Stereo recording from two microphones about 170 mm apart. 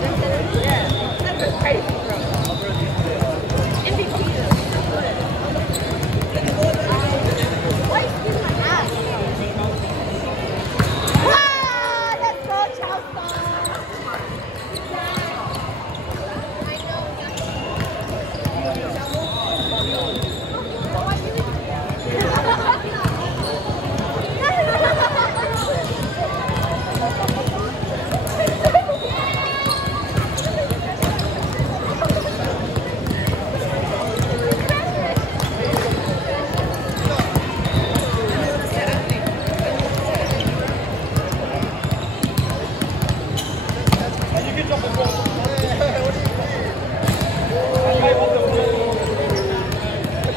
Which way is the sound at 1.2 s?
10° left (ahead or behind).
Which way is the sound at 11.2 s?
20° left (ahead or behind).